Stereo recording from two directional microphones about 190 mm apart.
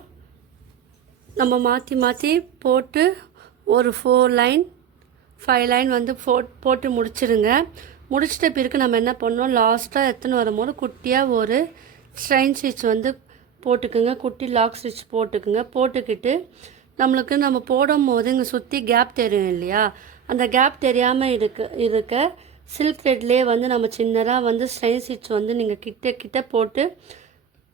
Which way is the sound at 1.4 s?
50° right (ahead or behind).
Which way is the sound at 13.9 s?
35° right (ahead or behind).